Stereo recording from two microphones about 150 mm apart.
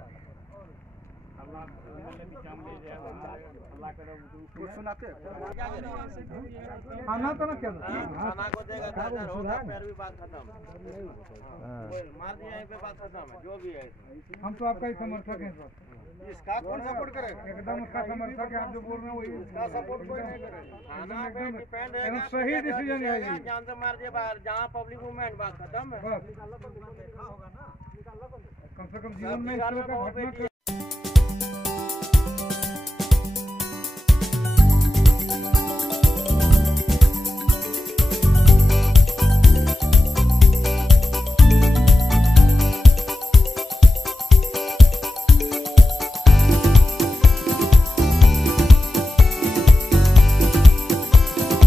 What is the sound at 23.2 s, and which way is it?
Speech, 40° left (ahead or behind).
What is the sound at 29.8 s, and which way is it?
A man's voice, 80° left.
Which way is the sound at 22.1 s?
90° left.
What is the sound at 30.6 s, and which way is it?
Music, centre (ahead or behind).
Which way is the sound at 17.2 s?
85° left.